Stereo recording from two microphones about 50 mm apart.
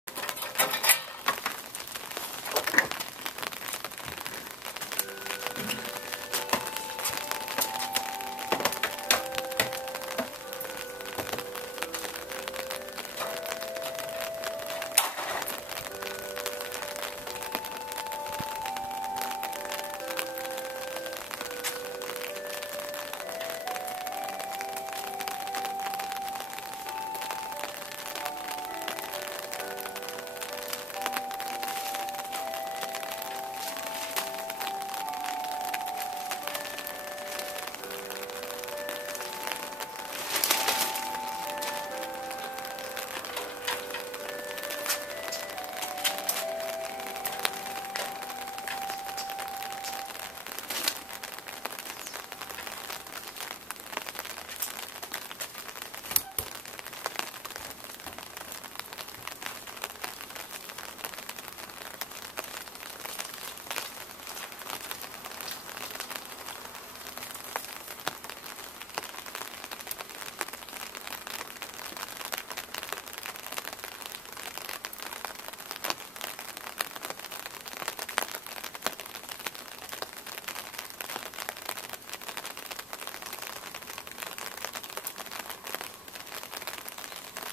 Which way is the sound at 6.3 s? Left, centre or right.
Left.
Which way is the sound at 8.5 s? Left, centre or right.
Left.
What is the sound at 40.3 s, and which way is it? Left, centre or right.
Crumpling, centre.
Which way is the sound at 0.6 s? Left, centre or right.
Left.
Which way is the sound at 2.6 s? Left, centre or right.
Left.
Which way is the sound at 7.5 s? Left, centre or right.
Left.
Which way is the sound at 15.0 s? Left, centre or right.
Left.